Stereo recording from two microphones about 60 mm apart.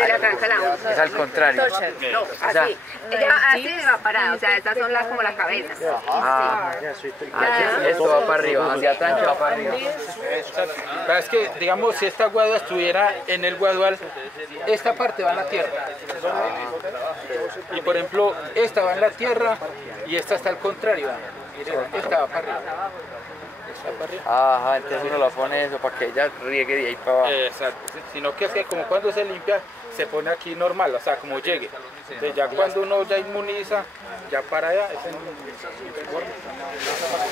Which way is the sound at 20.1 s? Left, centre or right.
Right.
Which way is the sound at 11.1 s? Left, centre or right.
Right.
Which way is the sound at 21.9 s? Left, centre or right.
Centre.